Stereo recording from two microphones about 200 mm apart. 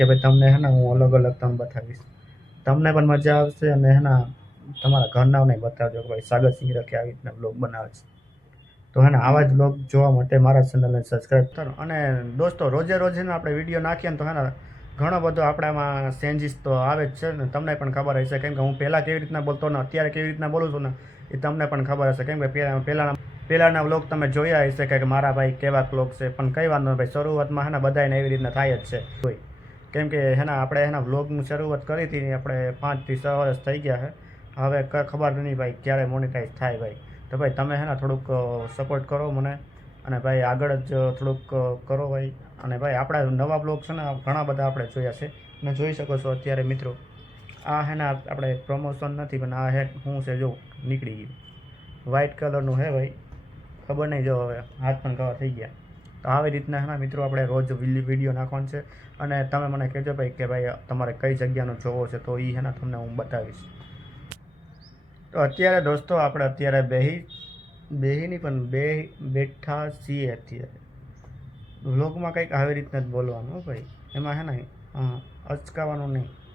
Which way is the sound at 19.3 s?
10° right (ahead or behind).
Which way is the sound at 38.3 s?
10° right (ahead or behind).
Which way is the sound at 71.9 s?
Centre (ahead or behind).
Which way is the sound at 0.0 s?
5° right (ahead or behind).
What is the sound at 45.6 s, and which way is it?
Speech, 20° right (ahead or behind).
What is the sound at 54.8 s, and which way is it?
Speech, 15° right (ahead or behind).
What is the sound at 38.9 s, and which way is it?
Speech, 5° right (ahead or behind).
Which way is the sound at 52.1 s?
10° right (ahead or behind).